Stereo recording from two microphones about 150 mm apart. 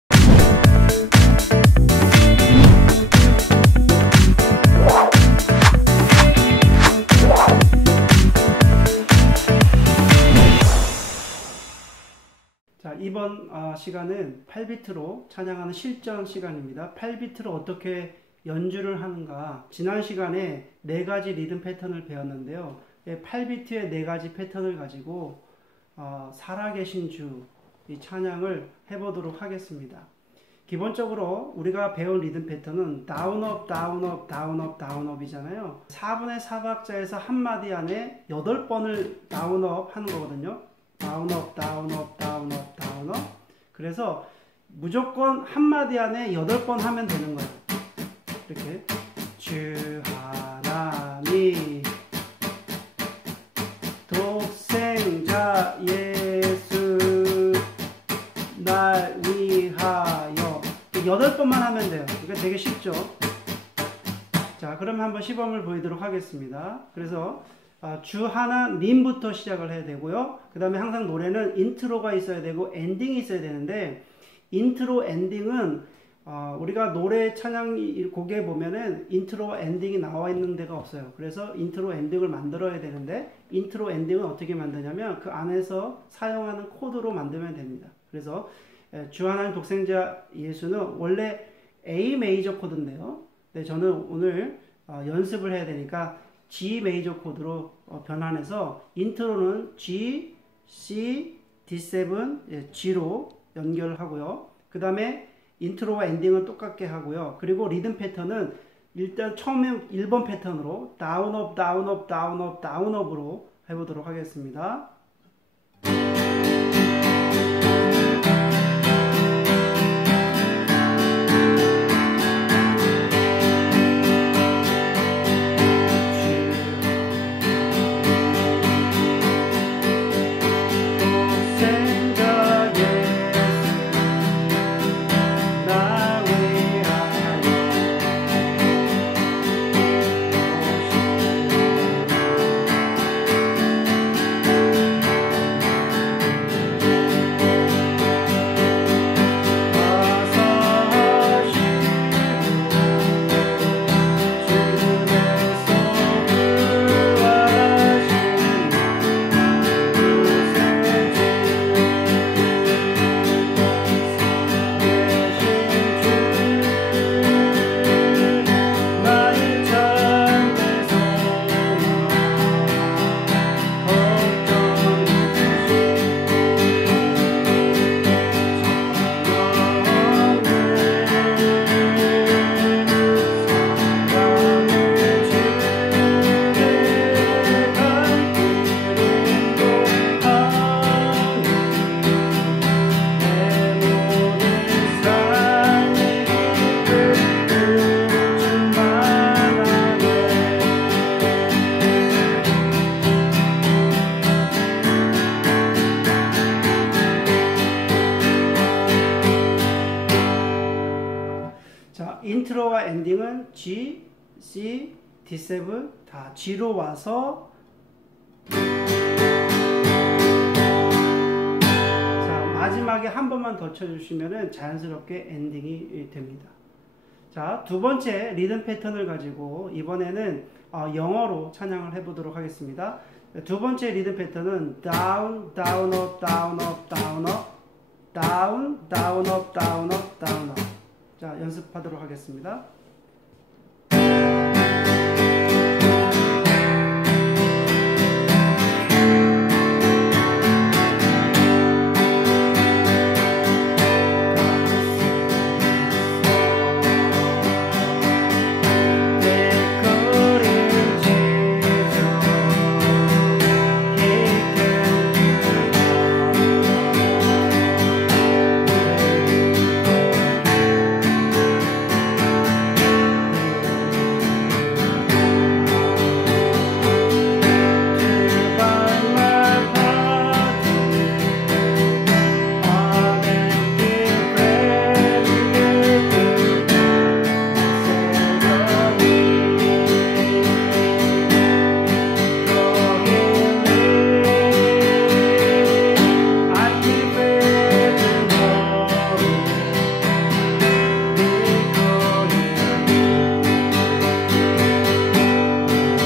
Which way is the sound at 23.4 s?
5° right (ahead or behind).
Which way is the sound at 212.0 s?
Centre (ahead or behind).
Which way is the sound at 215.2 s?
5° right (ahead or behind).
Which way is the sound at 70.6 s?
5° right (ahead or behind).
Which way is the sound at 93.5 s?
5° right (ahead or behind).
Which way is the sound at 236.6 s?
25° right (ahead or behind).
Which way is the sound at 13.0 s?
10° right (ahead or behind).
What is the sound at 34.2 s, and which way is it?
Speech, 5° right (ahead or behind).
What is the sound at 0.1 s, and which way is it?
Music, 5° right (ahead or behind).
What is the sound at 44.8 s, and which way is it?
Speech, 5° right (ahead or behind).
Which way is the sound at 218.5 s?
20° right (ahead or behind).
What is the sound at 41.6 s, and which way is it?
Music, 25° right (ahead or behind).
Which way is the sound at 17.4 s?
5° right (ahead or behind).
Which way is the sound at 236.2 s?
5° right (ahead or behind).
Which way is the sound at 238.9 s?
20° right (ahead or behind).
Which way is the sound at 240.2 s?
5° right (ahead or behind).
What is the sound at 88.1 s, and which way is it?
A man's voice, 10° right (ahead or behind).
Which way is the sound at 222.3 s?
10° right (ahead or behind).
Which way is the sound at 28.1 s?
5° right (ahead or behind).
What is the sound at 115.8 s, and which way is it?
Music, 20° right (ahead or behind).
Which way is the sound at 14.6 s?
5° right (ahead or behind).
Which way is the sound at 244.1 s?
20° right (ahead or behind).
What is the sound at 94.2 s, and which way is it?
Speech, 5° right (ahead or behind).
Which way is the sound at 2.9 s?
Centre (ahead or behind).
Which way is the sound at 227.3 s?
5° right (ahead or behind).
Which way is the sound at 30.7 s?
5° right (ahead or behind).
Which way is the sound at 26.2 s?
10° right (ahead or behind).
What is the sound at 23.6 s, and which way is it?
Speech, 5° right (ahead or behind).